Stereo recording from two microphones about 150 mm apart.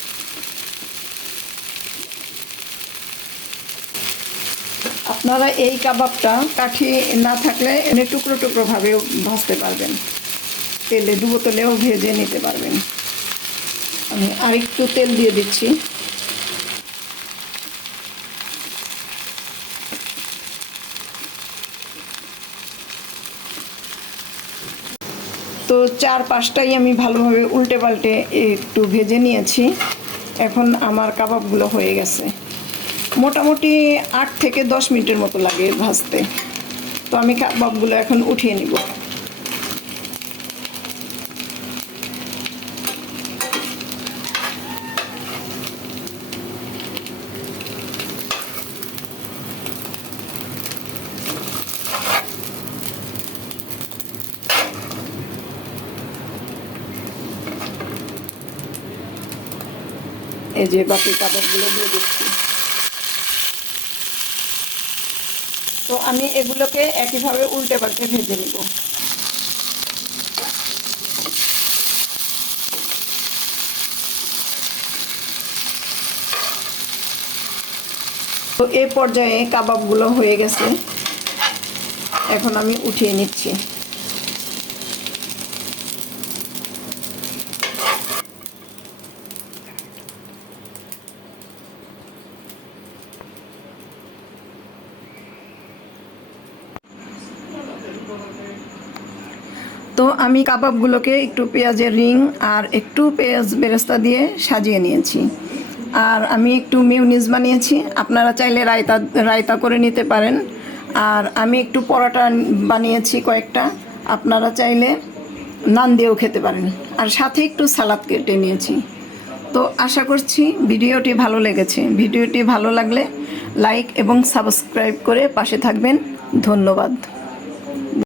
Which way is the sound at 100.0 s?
25° left (ahead or behind).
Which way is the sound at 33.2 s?
40° left (ahead or behind).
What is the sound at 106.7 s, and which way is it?
A woman's voice, 25° left (ahead or behind).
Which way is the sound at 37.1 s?
50° left (ahead or behind).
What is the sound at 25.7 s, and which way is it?
Speech, 45° left (ahead or behind).